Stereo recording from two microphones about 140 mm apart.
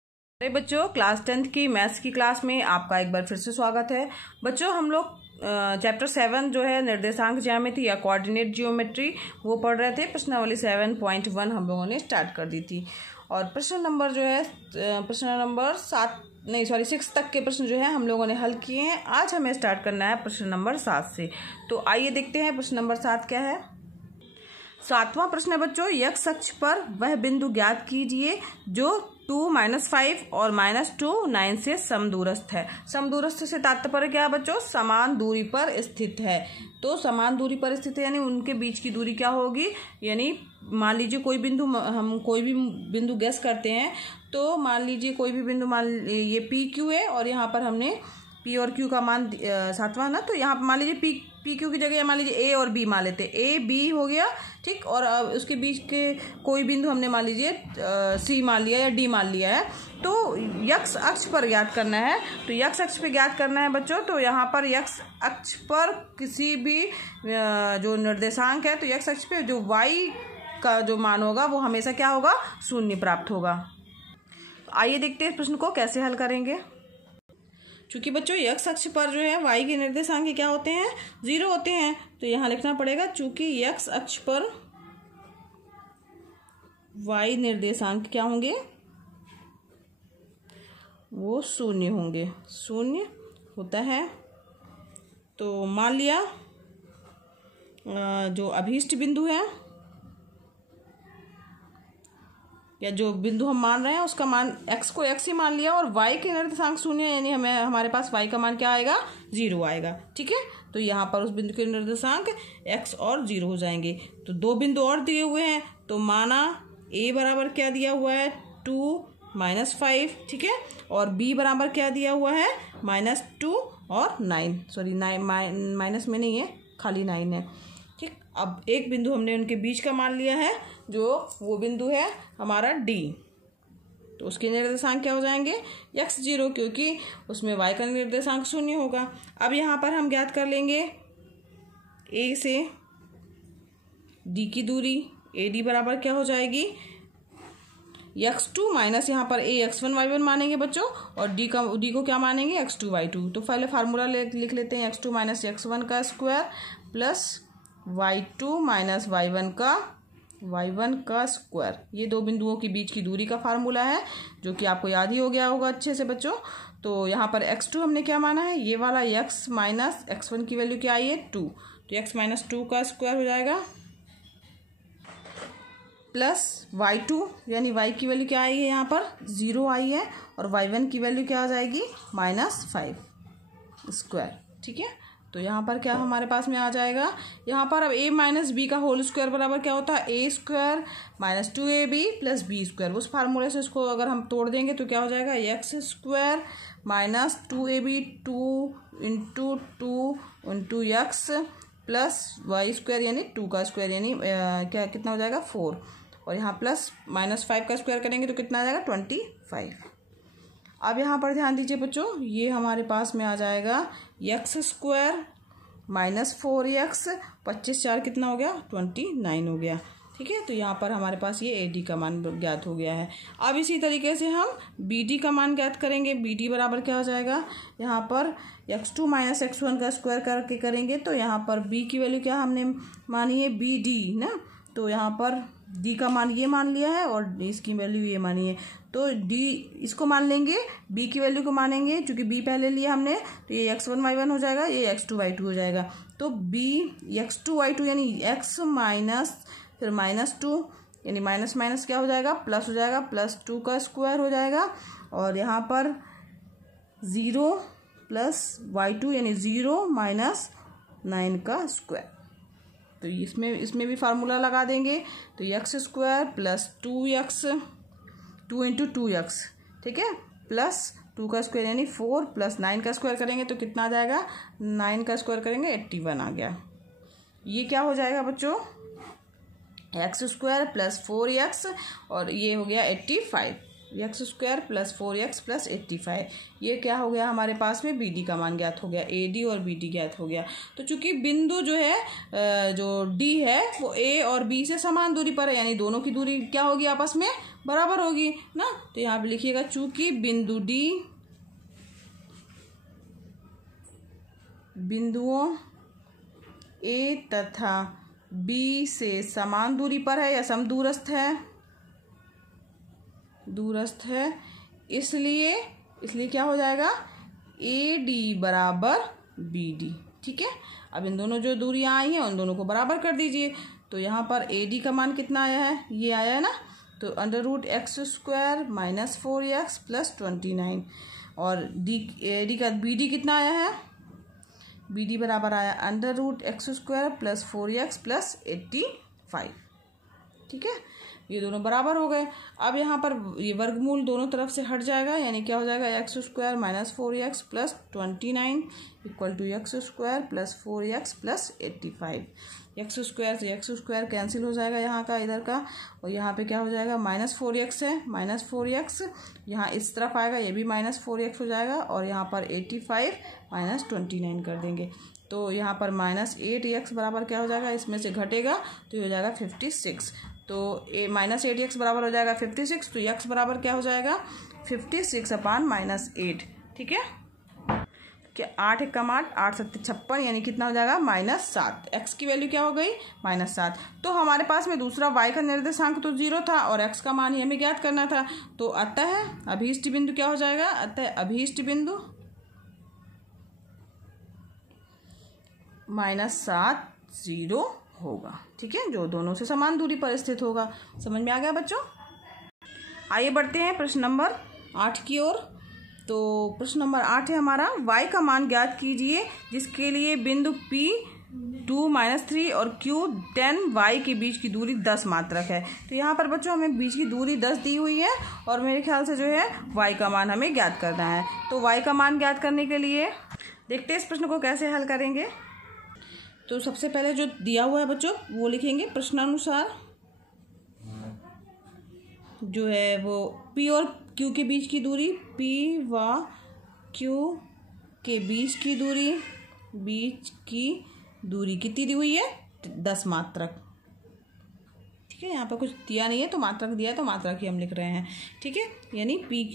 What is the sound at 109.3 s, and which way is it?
Speech, 55° right (ahead or behind).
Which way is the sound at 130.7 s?
30° right (ahead or behind).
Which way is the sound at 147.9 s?
35° right (ahead or behind).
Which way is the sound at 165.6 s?
30° right (ahead or behind).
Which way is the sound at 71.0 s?
25° right (ahead or behind).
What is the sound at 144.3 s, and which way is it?
Speech, 45° right (ahead or behind).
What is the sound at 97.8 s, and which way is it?
A woman's voice, 60° right (ahead or behind).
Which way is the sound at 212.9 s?
30° right (ahead or behind).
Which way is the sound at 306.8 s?
25° right (ahead or behind).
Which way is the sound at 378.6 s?
15° right (ahead or behind).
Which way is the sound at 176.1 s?
30° right (ahead or behind).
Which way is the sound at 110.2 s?
35° right (ahead or behind).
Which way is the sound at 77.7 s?
40° right (ahead or behind).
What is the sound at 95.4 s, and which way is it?
A woman's voice, 45° right (ahead or behind).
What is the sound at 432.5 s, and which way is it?
A woman's voice, 50° right (ahead or behind).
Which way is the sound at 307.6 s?
25° right (ahead or behind).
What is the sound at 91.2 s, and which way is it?
Speech, 35° right (ahead or behind).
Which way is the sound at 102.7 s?
50° right (ahead or behind).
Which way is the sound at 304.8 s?
25° right (ahead or behind).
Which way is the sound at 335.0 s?
30° right (ahead or behind).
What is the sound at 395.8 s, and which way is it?
Speech, 25° right (ahead or behind).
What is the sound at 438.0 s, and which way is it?
Speech, 35° right (ahead or behind).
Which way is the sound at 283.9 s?
30° right (ahead or behind).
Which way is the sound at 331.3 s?
30° right (ahead or behind).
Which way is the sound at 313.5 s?
35° right (ahead or behind).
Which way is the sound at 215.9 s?
25° right (ahead or behind).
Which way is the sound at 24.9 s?
15° right (ahead or behind).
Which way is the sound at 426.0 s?
30° right (ahead or behind).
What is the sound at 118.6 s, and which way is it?
Speech, 60° right (ahead or behind).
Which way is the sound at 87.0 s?
45° right (ahead or behind).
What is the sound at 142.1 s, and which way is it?
Speech, 55° right (ahead or behind).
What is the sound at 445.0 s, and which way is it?
A woman's voice, 45° right (ahead or behind).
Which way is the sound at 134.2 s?
40° right (ahead or behind).